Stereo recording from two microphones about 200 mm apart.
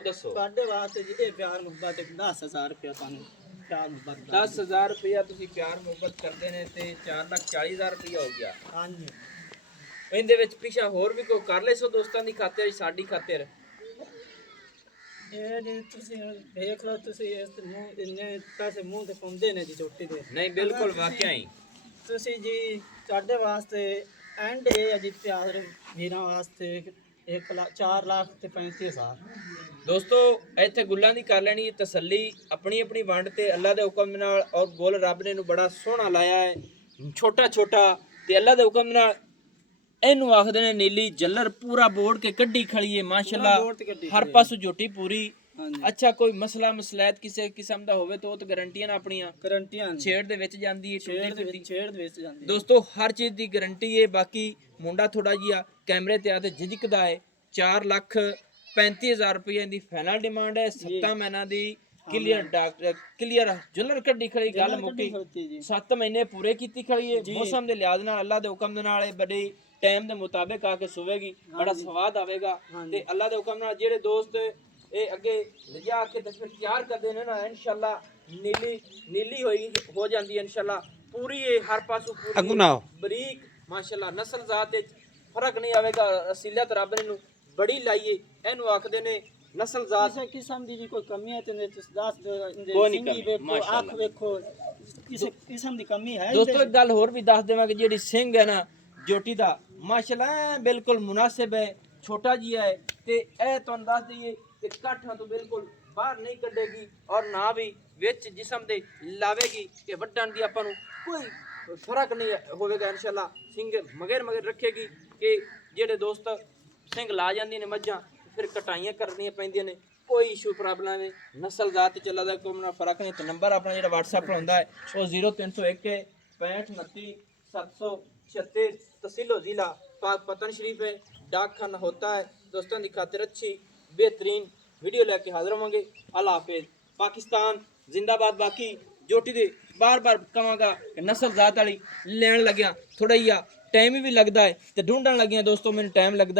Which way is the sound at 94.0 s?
25° left (ahead or behind).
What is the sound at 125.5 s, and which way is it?
Speech, 40° left (ahead or behind).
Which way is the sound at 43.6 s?
50° left (ahead or behind).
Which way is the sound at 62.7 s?
45° left (ahead or behind).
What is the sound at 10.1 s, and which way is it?
A man's voice, 50° left (ahead or behind).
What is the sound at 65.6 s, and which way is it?
Speech, 45° left (ahead or behind).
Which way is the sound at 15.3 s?
50° left (ahead or behind).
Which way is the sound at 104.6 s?
20° left (ahead or behind).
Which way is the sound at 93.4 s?
40° left (ahead or behind).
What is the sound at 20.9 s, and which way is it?
A man's voice, 55° left (ahead or behind).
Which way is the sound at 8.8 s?
40° left (ahead or behind).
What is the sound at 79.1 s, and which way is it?
Speech, 10° left (ahead or behind).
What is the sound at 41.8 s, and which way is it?
Speech, 30° left (ahead or behind).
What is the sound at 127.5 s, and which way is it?
A man's voice, 15° left (ahead or behind).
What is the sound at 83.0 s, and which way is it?
Speech, 15° left (ahead or behind).